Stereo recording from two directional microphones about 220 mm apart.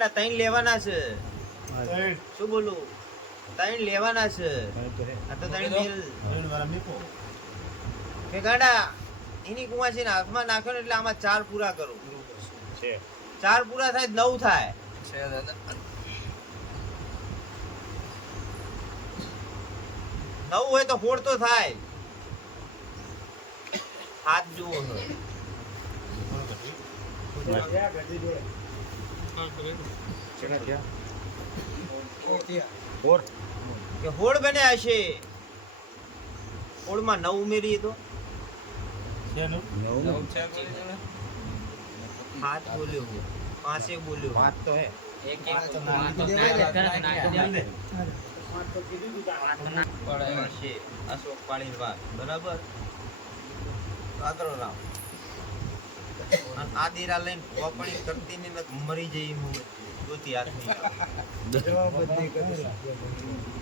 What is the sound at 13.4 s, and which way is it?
A man's voice, 5° right (ahead or behind).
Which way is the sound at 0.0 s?
5° right (ahead or behind).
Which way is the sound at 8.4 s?
5° right (ahead or behind).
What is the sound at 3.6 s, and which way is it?
Speech, 5° right (ahead or behind).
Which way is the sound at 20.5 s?
Centre (ahead or behind).